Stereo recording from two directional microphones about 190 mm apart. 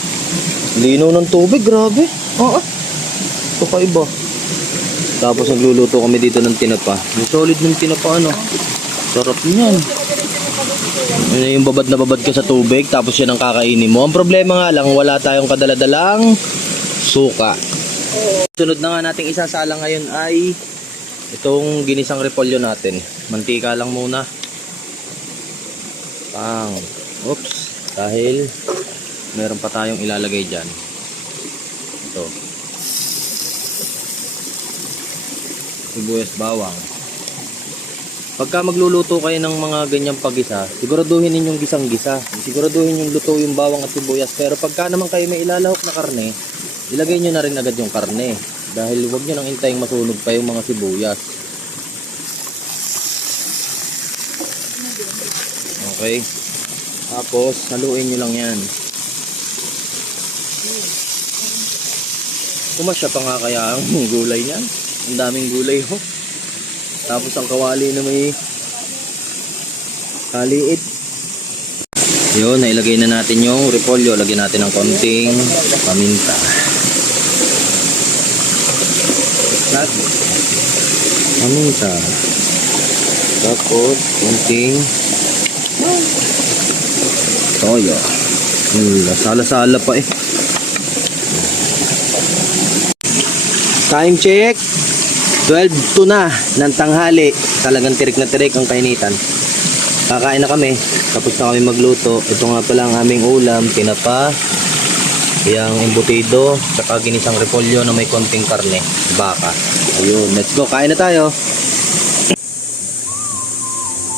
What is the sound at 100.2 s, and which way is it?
Speech, 5° right (ahead or behind).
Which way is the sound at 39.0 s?
5° left (ahead or behind).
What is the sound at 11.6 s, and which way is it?
Speech, 15° left (ahead or behind).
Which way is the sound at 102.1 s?
5° right (ahead or behind).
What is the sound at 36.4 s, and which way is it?
Speech, 5° right (ahead or behind).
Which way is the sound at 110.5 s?
5° right (ahead or behind).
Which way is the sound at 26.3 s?
10° right (ahead or behind).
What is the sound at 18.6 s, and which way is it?
Speech, 5° left (ahead or behind).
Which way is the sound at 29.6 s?
5° left (ahead or behind).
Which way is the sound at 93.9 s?
Centre (ahead or behind).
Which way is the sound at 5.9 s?
5° left (ahead or behind).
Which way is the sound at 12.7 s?
25° left (ahead or behind).